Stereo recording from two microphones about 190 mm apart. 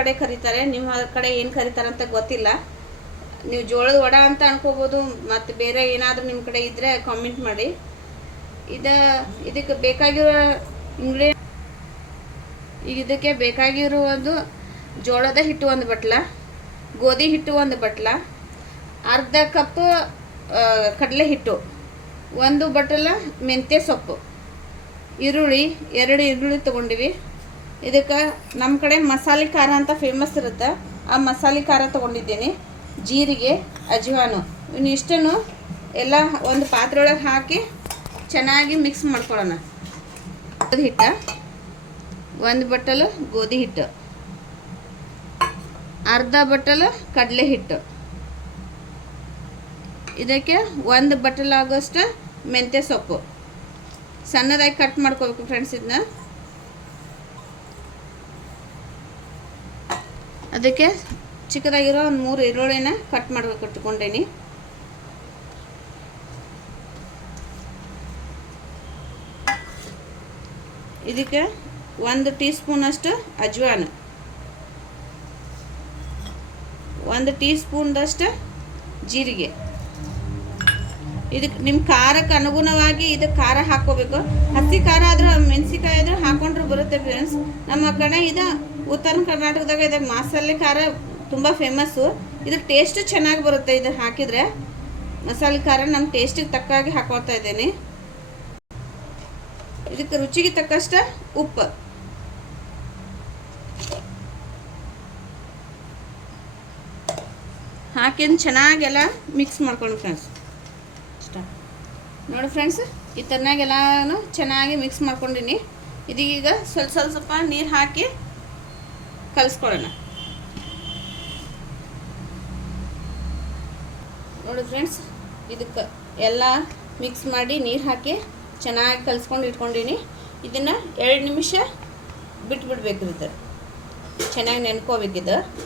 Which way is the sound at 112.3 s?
45° right (ahead or behind).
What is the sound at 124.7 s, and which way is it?
A woman's voice, 30° right (ahead or behind).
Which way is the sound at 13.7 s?
50° right (ahead or behind).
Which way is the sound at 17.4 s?
50° right (ahead or behind).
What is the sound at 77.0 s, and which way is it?
A woman's voice, 40° right (ahead or behind).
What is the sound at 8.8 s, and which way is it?
A woman's voice, 40° right (ahead or behind).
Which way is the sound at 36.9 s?
55° right (ahead or behind).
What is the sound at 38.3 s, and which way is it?
A woman's voice, 65° right (ahead or behind).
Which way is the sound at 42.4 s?
50° right (ahead or behind).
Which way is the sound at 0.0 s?
30° right (ahead or behind).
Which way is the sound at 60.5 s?
55° right (ahead or behind).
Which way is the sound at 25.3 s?
45° right (ahead or behind).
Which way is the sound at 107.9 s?
55° right (ahead or behind).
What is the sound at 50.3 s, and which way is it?
A woman's voice, 50° right (ahead or behind).